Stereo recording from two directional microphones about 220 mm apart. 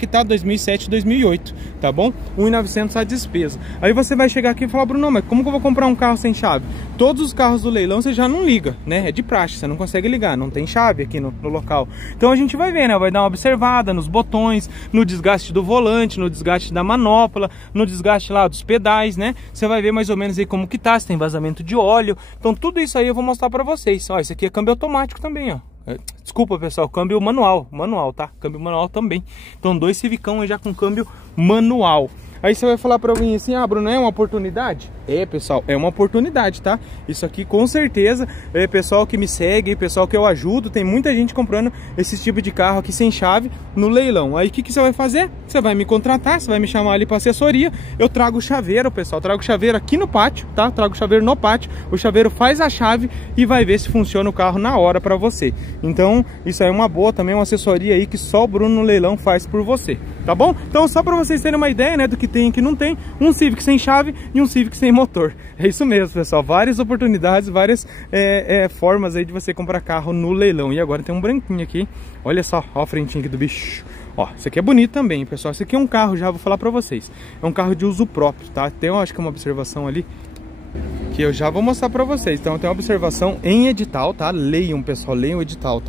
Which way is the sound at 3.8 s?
10° left (ahead or behind).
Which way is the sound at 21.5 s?
5° left (ahead or behind).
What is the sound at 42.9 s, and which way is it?
Speech, 20° left (ahead or behind).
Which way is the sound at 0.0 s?
35° right (ahead or behind).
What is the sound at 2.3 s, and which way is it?
Speech, 15° right (ahead or behind).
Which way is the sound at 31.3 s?
5° left (ahead or behind).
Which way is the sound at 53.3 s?
5° left (ahead or behind).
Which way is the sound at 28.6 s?
25° left (ahead or behind).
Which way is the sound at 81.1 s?
Centre (ahead or behind).